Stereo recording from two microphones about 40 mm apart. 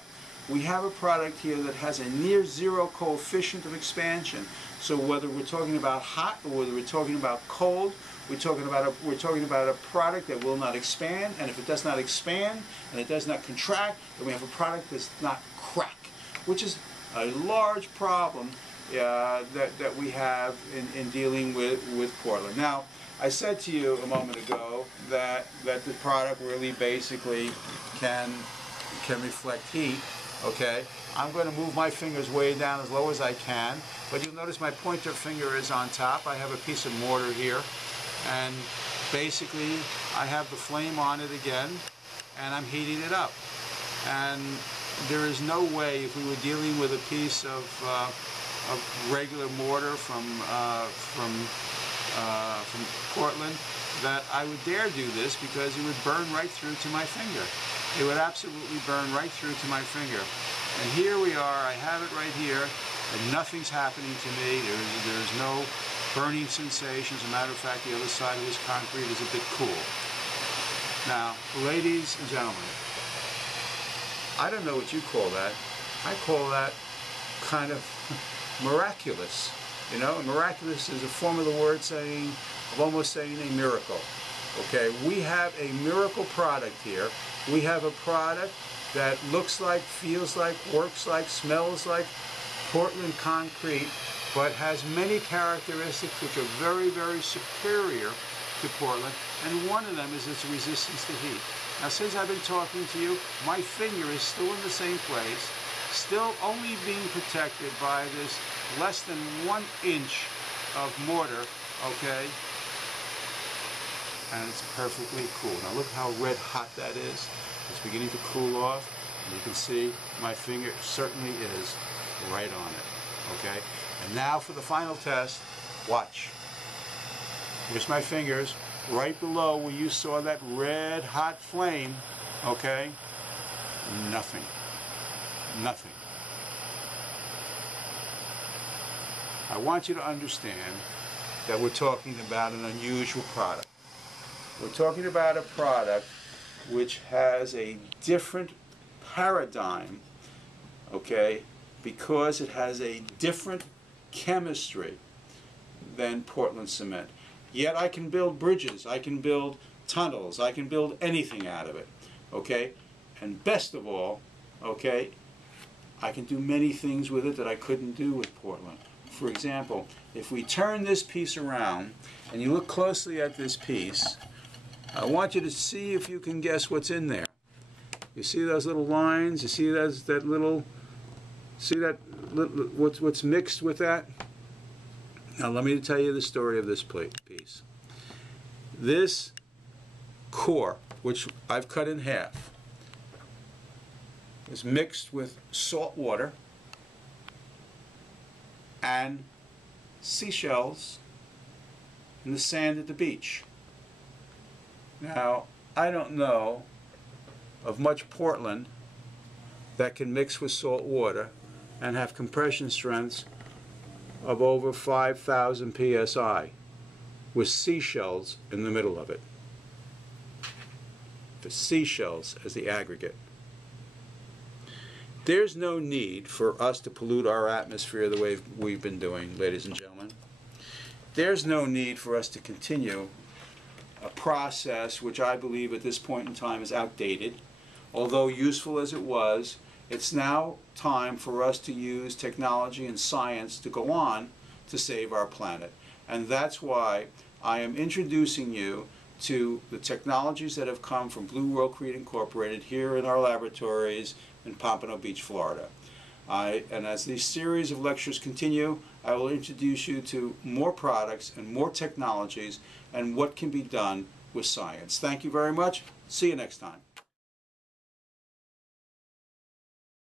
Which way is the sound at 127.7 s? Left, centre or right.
Centre.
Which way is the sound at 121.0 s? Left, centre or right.
Right.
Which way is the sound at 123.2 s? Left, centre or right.
Right.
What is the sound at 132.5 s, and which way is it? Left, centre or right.
Speech, right.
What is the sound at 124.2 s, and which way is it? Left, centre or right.
Speech, centre.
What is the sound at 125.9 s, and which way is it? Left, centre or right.
Speech, centre.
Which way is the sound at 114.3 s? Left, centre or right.
Centre.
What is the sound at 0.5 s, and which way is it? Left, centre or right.
Speech, centre.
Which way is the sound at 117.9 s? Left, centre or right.
Centre.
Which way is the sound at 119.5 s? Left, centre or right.
Centre.